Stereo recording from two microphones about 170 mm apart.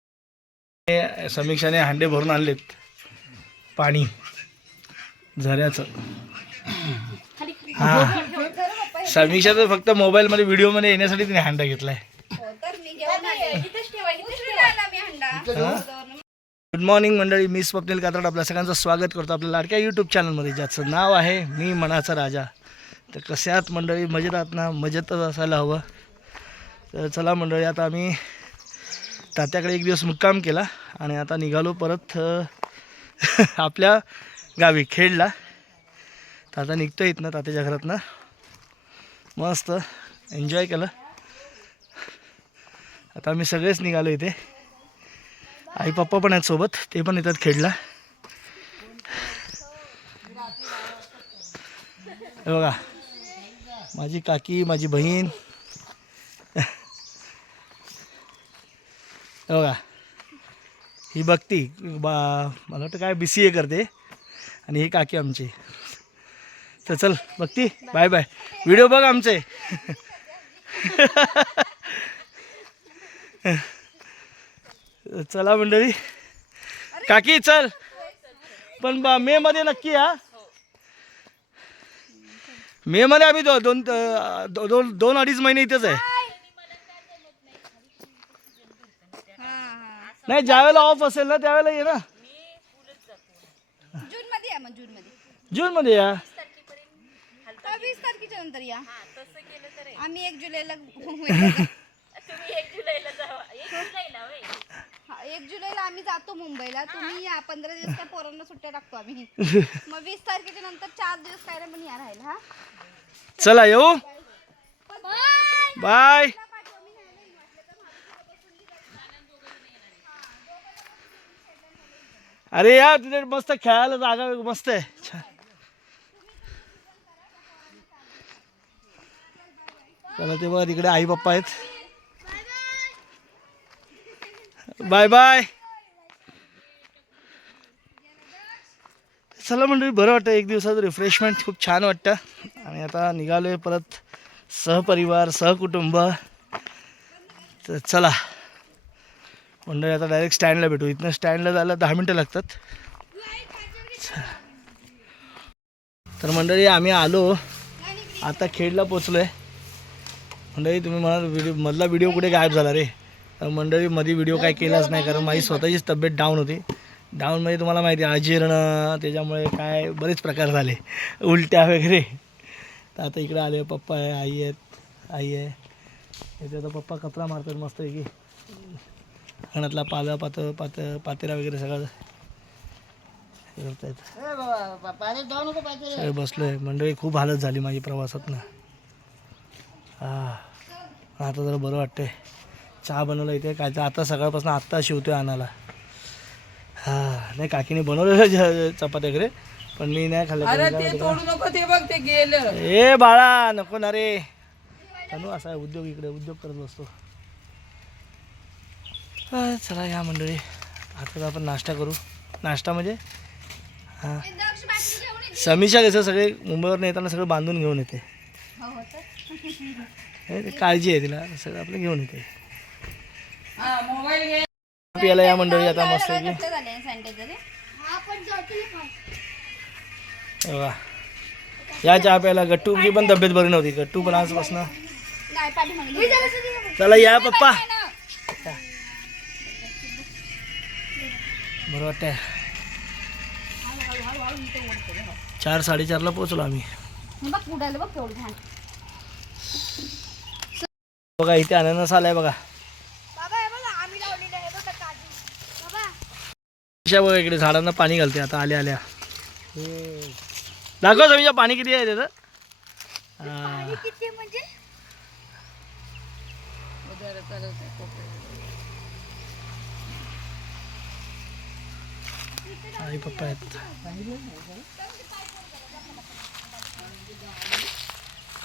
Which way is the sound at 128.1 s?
10° left (ahead or behind).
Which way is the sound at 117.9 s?
Centre (ahead or behind).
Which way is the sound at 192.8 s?
20° left (ahead or behind).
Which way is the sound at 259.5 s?
35° right (ahead or behind).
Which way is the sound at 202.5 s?
10° right (ahead or behind).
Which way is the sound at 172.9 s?
20° left (ahead or behind).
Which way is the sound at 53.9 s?
40° left (ahead or behind).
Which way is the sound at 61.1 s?
20° left (ahead or behind).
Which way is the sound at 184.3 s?
20° right (ahead or behind).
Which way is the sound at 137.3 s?
5° right (ahead or behind).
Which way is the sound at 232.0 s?
5° left (ahead or behind).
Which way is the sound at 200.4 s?
10° left (ahead or behind).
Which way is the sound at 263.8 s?
65° right (ahead or behind).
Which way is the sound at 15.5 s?
Centre (ahead or behind).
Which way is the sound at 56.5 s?
15° left (ahead or behind).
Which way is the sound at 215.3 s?
Centre (ahead or behind).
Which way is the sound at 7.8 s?
5° left (ahead or behind).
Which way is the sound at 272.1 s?
10° left (ahead or behind).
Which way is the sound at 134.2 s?
Centre (ahead or behind).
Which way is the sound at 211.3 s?
5° left (ahead or behind).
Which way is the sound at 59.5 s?
25° left (ahead or behind).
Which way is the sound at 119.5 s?
5° left (ahead or behind).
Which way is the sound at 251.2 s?
5° left (ahead or behind).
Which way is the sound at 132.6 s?
80° right.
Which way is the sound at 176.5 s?
15° left (ahead or behind).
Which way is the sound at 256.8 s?
5° left (ahead or behind).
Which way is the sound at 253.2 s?
15° right (ahead or behind).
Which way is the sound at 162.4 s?
Centre (ahead or behind).